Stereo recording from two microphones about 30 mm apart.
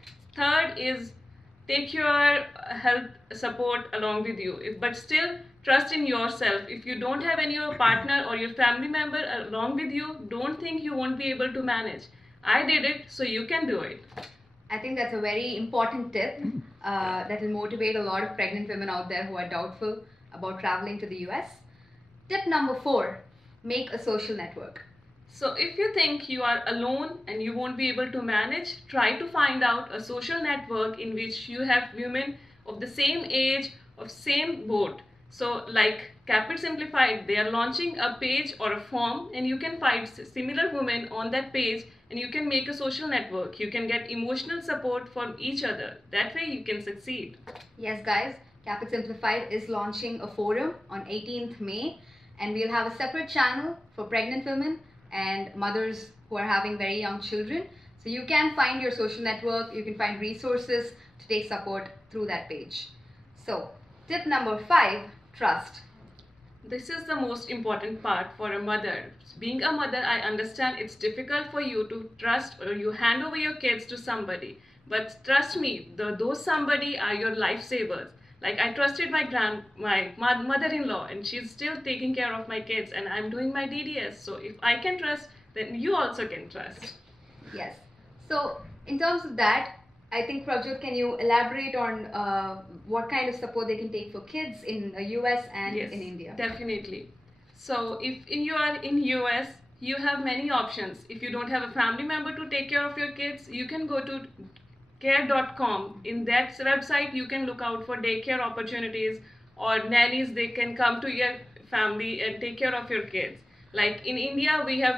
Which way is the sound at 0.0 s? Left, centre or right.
Centre.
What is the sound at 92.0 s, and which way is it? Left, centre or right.
A woman's voice, centre.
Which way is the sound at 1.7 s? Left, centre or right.
Centre.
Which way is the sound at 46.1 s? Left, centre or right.
Centre.